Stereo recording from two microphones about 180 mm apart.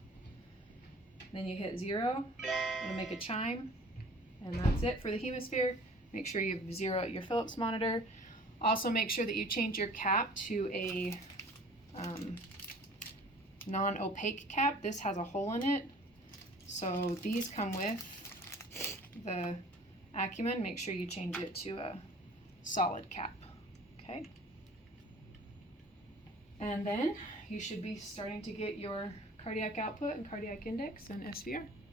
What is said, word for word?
Then you hit zero, it'll make a chime, and that's it for the hemisphere. Make sure you zero out your Philips monitor. Also make sure that you change your cap to a um, non-opaque cap. This has a hole in it. So these come with the Acumen. Make sure you change it to a solid cap, okay? And then you should be starting to get your cardiac output and cardiac index and S V R.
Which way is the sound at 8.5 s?
55° left (ahead or behind).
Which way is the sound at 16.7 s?
40° left (ahead or behind).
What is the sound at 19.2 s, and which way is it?
A woman's voice, 40° left (ahead or behind).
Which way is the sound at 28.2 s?
30° left (ahead or behind).